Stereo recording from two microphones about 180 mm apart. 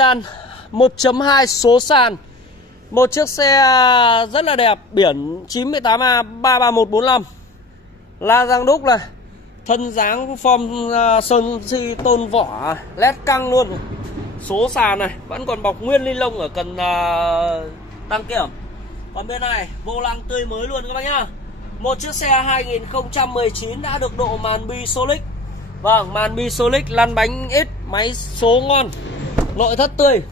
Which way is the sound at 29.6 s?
40° left (ahead or behind).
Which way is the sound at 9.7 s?
45° left (ahead or behind).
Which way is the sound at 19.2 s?
35° left (ahead or behind).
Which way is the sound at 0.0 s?
25° left (ahead or behind).